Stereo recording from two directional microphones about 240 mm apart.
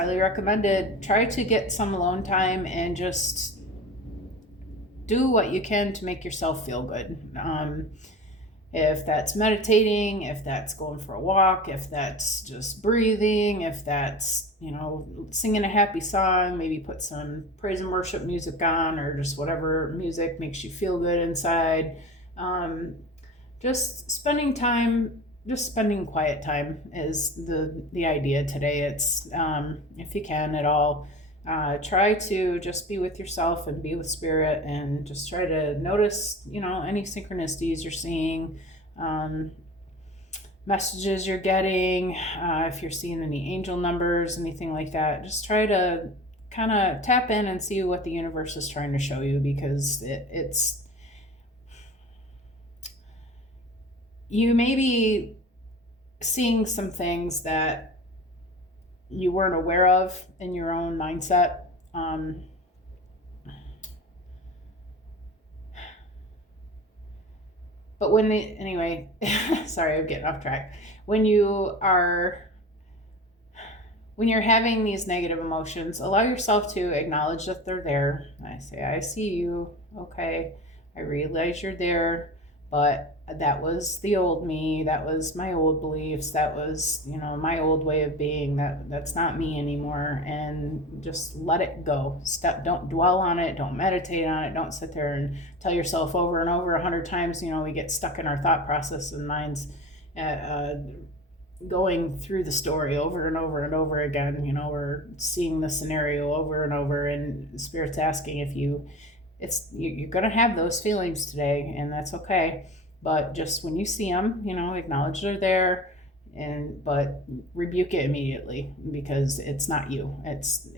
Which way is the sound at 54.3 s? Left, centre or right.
Left.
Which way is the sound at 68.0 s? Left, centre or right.
Left.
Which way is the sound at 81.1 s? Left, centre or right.
Left.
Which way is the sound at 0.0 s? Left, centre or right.
Left.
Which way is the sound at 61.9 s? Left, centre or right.
Left.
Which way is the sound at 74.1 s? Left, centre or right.
Left.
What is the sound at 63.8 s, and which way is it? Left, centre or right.
Tick-tock, left.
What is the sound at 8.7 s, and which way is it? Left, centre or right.
Speech, left.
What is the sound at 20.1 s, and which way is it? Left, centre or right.
Speech, left.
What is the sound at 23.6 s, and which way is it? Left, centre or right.
Speech, left.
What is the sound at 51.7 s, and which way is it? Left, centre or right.
Snort, left.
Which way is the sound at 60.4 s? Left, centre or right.
Left.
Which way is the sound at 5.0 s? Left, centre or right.
Left.